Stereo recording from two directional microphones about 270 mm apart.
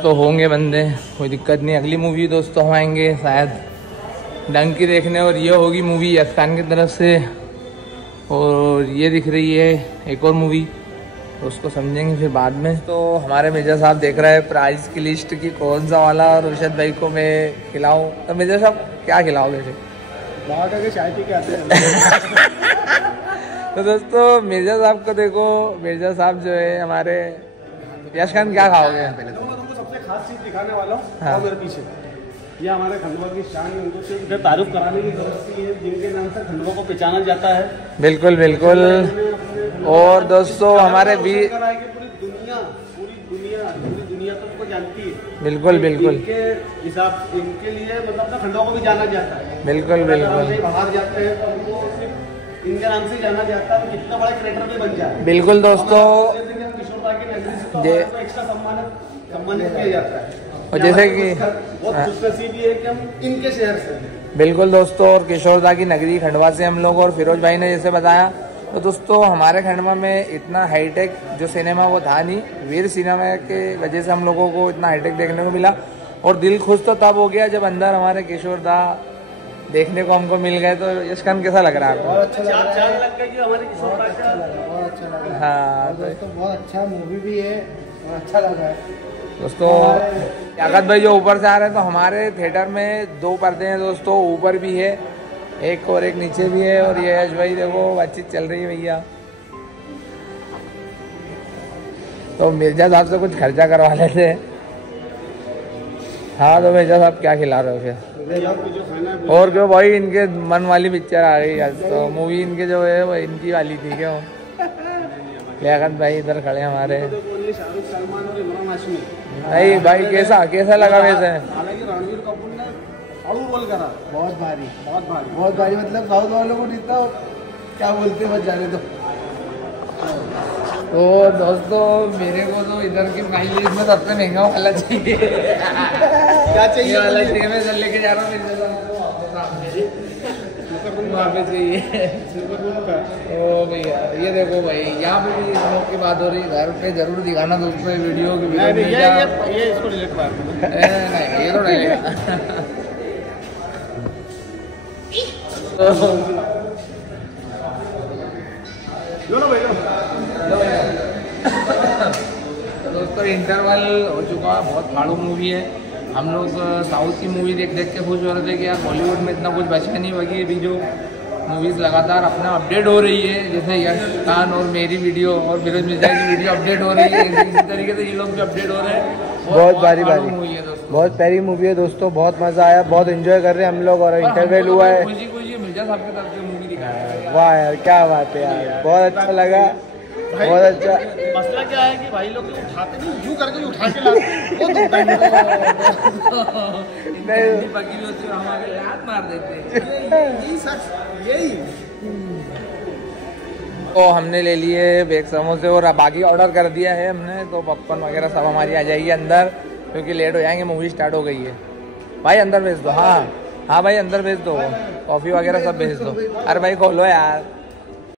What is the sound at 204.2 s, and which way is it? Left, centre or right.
Speech, centre.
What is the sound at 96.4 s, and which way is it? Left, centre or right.
A man's voice, centre.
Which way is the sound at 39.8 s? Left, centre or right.
Centre.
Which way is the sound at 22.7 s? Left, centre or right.
Centre.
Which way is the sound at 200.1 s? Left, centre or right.
Right.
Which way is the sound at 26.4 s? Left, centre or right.
Centre.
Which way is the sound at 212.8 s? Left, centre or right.
Right.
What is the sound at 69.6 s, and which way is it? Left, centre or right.
A man's voice, right.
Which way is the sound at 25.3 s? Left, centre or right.
Right.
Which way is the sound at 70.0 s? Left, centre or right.
Centre.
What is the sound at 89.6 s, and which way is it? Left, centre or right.
Speech, right.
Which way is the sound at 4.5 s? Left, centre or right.
Centre.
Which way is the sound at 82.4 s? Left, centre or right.
Right.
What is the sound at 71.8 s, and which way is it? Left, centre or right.
A man's voice, right.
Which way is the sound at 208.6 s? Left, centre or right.
Centre.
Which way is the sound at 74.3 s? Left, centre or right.
Right.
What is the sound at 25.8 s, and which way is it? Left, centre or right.
Speech, centre.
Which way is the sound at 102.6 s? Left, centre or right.
Centre.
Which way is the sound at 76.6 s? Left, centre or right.
Right.